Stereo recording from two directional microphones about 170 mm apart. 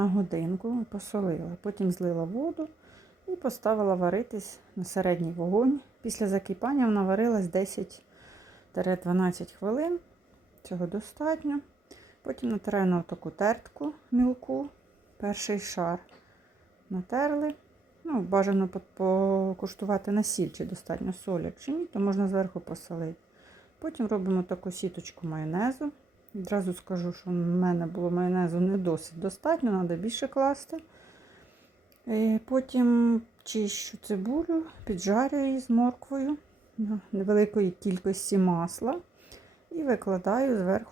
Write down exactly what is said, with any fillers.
на годинку, посолила. Потім злила воду і поставила варитись на середній вогонь. Після закипання вона варилась десять-дванадцять хвилин. Цього достатньо. Потім натираю на таку тертку мілку. Перший шар натерли. Ну, бажано покуштувати на сіль, чи достатньо солі. Якщо ні, то можна зверху посолити. Потім робимо таку сіточку майонезу. Відразу скажу, що в мене було майонезу не досить достатньо, треба більше класти. Потім чищу цибулю, піджарюю її з морквою на невеликої кількості масла і викладаю зверху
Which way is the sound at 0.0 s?
15° right (ahead or behind).